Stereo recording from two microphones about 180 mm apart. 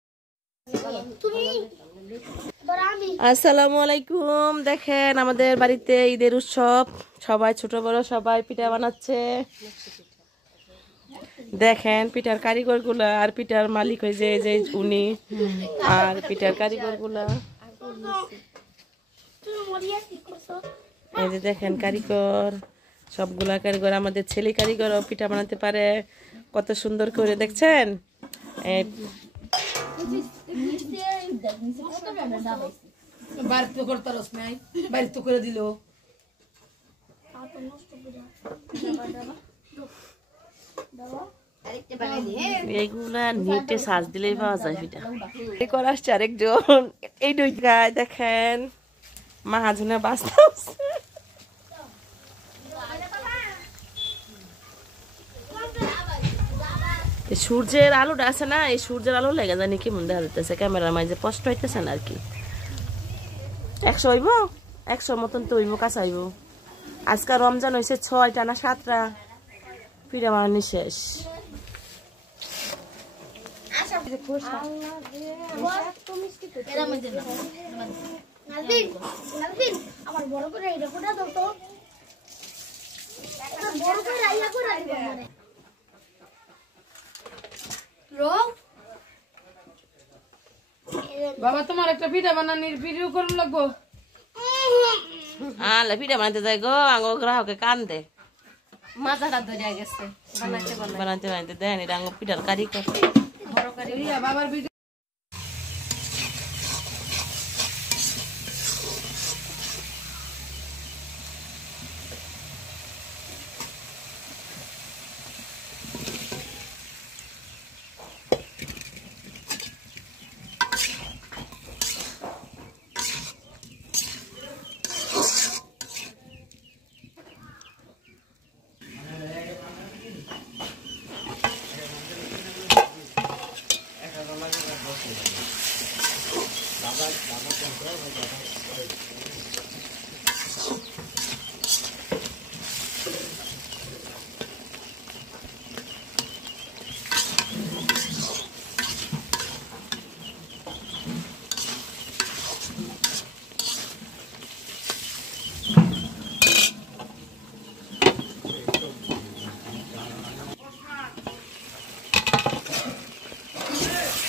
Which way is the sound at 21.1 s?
5° right (ahead or behind).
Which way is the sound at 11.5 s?
5° left (ahead or behind).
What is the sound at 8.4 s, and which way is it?
Speech, 30° right (ahead or behind).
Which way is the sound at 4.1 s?
15° right (ahead or behind).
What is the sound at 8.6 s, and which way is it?
Speech, centre (ahead or behind).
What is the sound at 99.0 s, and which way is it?
A man's voice, 5° right (ahead or behind).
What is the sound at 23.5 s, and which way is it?
Speech, 5° right (ahead or behind).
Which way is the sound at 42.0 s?
50° right (ahead or behind).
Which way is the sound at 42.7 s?
Centre (ahead or behind).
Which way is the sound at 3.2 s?
50° right (ahead or behind).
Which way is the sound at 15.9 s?
10° right (ahead or behind).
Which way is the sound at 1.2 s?
45° right (ahead or behind).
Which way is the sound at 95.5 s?
5° left (ahead or behind).